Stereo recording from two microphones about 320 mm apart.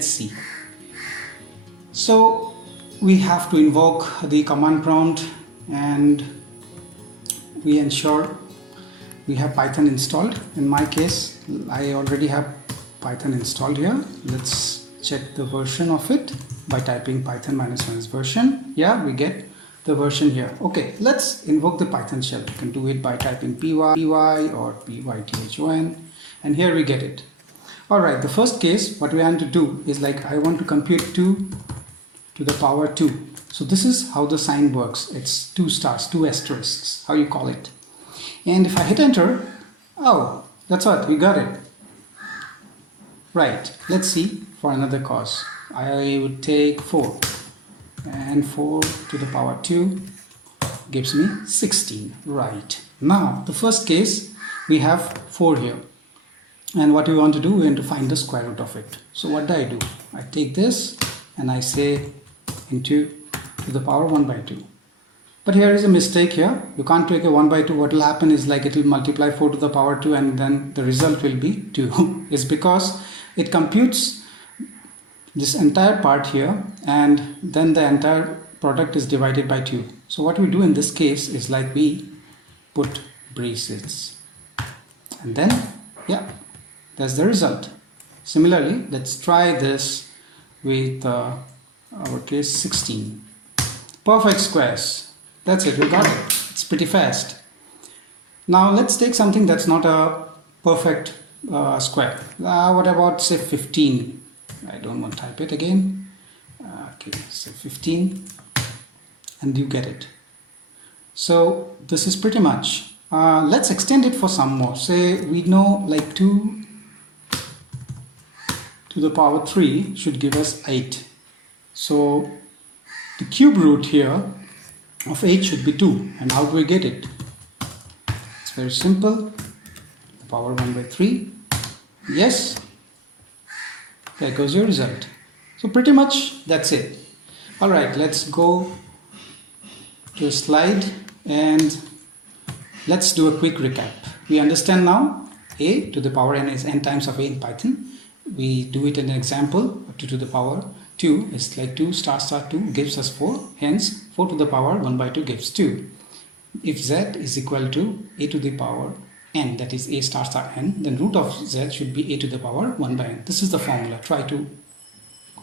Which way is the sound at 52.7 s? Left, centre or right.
Centre.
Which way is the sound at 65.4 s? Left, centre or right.
Centre.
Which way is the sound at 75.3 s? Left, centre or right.
Centre.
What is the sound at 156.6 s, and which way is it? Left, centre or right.
Speech, centre.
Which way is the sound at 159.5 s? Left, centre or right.
Centre.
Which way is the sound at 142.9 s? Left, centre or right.
Centre.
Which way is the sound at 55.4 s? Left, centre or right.
Right.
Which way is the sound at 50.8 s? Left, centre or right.
Centre.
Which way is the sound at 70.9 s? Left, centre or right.
Centre.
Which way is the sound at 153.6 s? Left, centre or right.
Centre.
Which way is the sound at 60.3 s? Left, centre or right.
Centre.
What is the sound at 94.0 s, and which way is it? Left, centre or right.
A man's voice, centre.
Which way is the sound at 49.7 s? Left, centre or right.
Right.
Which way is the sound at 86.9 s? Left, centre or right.
Centre.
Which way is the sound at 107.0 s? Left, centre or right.
Centre.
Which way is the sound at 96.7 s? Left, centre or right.
Centre.